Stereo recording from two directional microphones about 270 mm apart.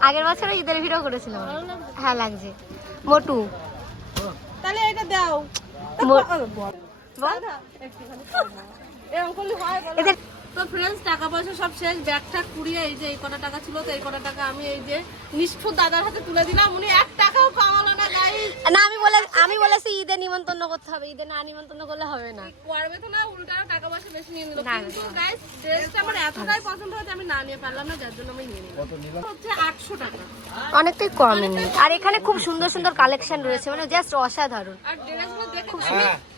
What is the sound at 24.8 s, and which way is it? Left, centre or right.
Speech, right.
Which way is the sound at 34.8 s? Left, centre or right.
Right.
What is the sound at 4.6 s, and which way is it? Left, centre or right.
A woman's voice, centre.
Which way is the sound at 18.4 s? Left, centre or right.
Centre.